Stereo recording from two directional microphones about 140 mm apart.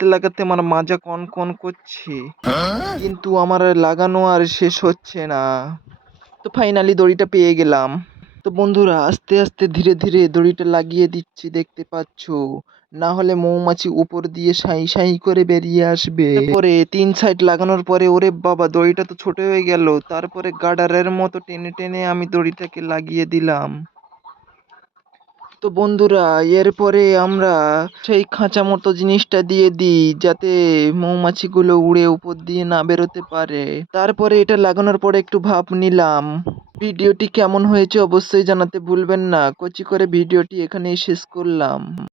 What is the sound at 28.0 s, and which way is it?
Speech, 45° right (ahead or behind).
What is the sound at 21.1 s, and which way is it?
Speech, 20° right (ahead or behind).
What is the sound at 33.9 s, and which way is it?
Speech, 45° right (ahead or behind).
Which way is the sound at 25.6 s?
40° right (ahead or behind).